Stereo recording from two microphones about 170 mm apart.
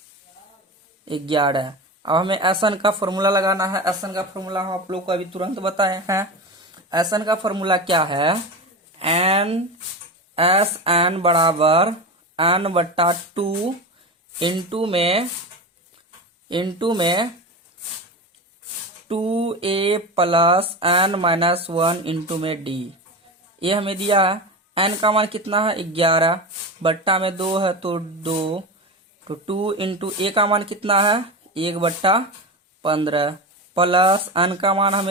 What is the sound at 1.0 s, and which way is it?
Speech, 30° right (ahead or behind).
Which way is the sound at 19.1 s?
35° right (ahead or behind).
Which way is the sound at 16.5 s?
25° right (ahead or behind).